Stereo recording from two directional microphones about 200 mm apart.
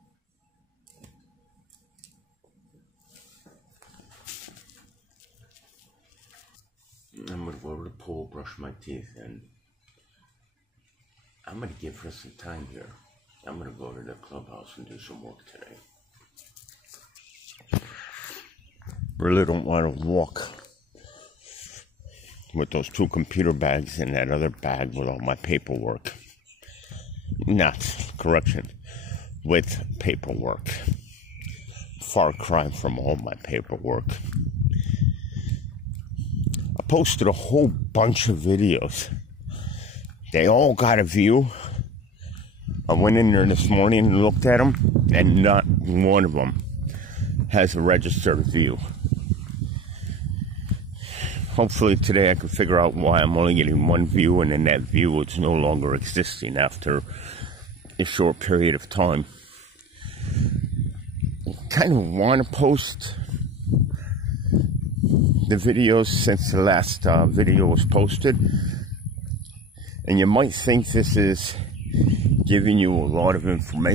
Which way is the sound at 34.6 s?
35° left (ahead or behind).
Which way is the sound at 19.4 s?
25° left (ahead or behind).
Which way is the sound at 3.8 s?
15° right (ahead or behind).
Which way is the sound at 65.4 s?
25° right (ahead or behind).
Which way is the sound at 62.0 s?
30° right (ahead or behind).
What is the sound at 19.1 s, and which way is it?
Speech, 5° left (ahead or behind).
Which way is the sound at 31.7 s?
25° left (ahead or behind).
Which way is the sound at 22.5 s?
40° left (ahead or behind).